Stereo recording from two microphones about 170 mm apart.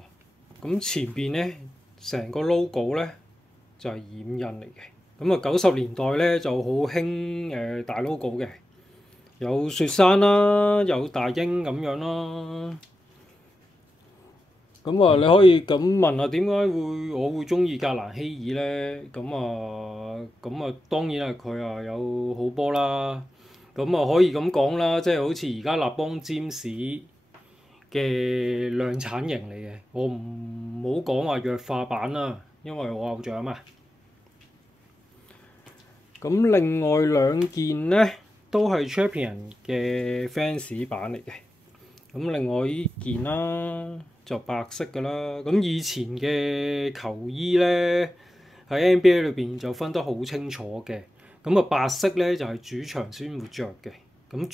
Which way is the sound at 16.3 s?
Centre (ahead or behind).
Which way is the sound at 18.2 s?
Centre (ahead or behind).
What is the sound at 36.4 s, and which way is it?
Speech, 15° left (ahead or behind).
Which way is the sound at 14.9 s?
30° left (ahead or behind).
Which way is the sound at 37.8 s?
Centre (ahead or behind).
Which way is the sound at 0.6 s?
5° left (ahead or behind).